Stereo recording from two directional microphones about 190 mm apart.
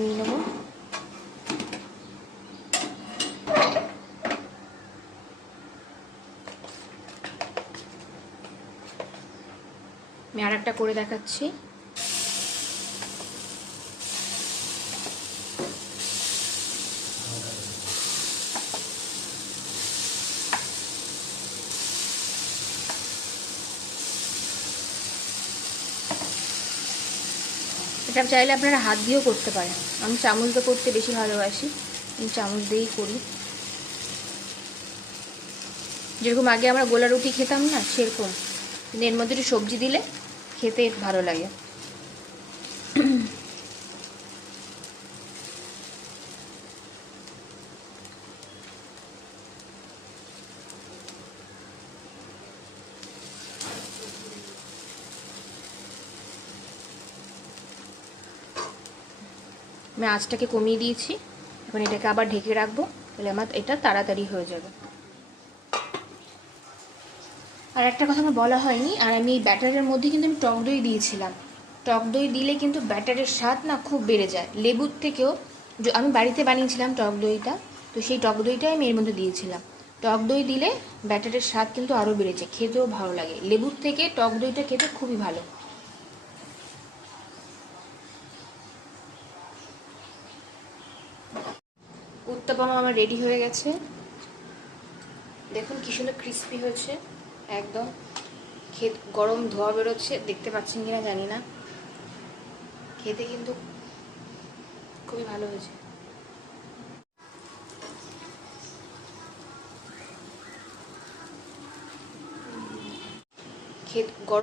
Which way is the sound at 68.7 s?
20° right (ahead or behind).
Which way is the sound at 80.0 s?
5° right (ahead or behind).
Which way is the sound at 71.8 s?
Centre (ahead or behind).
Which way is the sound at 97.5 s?
5° left (ahead or behind).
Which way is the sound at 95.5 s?
Centre (ahead or behind).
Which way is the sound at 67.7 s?
20° right (ahead or behind).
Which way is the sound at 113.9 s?
5° left (ahead or behind).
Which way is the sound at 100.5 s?
10° right (ahead or behind).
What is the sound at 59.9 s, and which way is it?
A woman's voice, 5° right (ahead or behind).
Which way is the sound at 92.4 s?
15° right (ahead or behind).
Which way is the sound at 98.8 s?
5° left (ahead or behind).